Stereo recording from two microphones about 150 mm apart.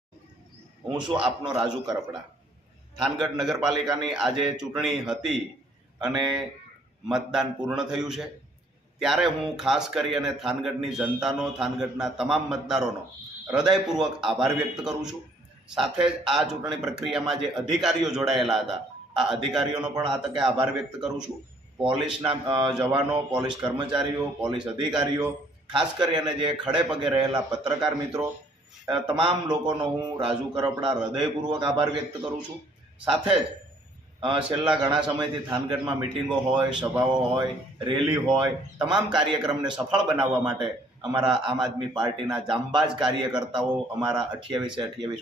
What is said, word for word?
હું છું આપનો રાજુ કરપડા। થાનગઢ નગરપાલિકાની આજે ચૂંટણી હતી અને મતદાન પૂર્ણ થયું છે, ત્યારે હું ખાસ કરી અને થાનગઢની જનતાનો, થાનગઢના તમામ મતદારોનો હૃદયપૂર્વક આભાર વ્યક્ત કરું છું। સાથે જ આ ચૂંટણી પ્રક્રિયામાં જે અધિકારીઓ જોડાયેલા હતા, આ અધિકારીઓનો પણ આ તકે આભાર વ્યક્ત કરું છું। પોલીસના જવાનો, પોલીસ કર્મચારીઓ, પોલીસ અધિકારીઓ, ખાસ કરીને જે ખડે પગે રહેલા પત્રકાર મિત્રો, તમામ લોકોનો હું રાજુ કરપડા હૃદયપૂર્વક આભાર વ્યક્ત કરું છું। સાથે જ છેલ્લા ઘણા સમયથી થાનગઢમાં મિટિંગો હોય, સભાઓ હોય, રેલી હોય, તમામ કાર્યક્રમને સફળ બનાવવા માટે અમારા આમ આદમી પાર્ટીના જાંબાજ કાર્યકર્તાઓ અમારા અઠ્યાવીસે અઠ્યાવીસ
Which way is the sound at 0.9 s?
35° right (ahead or behind).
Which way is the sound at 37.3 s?
35° right (ahead or behind).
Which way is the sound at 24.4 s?
5° right (ahead or behind).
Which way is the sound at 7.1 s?
5° right (ahead or behind).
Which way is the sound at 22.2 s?
35° right (ahead or behind).